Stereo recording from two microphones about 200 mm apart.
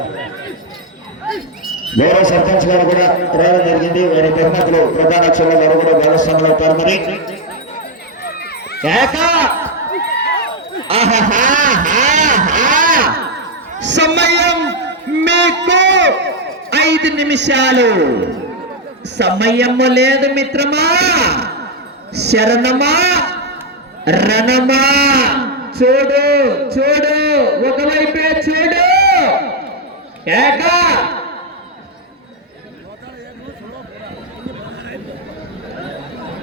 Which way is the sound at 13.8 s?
60° right (ahead or behind).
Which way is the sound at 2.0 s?
40° left (ahead or behind).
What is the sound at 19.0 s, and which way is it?
A man's voice, 60° right (ahead or behind).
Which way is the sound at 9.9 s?
55° left (ahead or behind).